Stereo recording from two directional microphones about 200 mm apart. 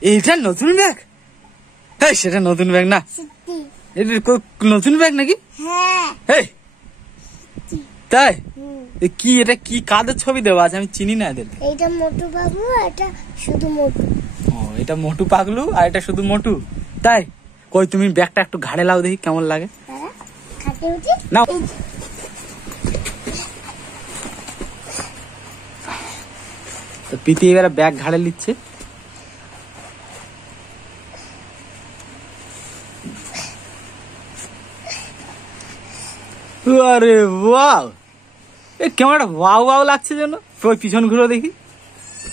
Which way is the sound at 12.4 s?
65° left (ahead or behind).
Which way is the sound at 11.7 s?
45° left (ahead or behind).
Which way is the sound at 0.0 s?
Centre (ahead or behind).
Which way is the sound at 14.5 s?
Centre (ahead or behind).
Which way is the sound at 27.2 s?
5° right (ahead or behind).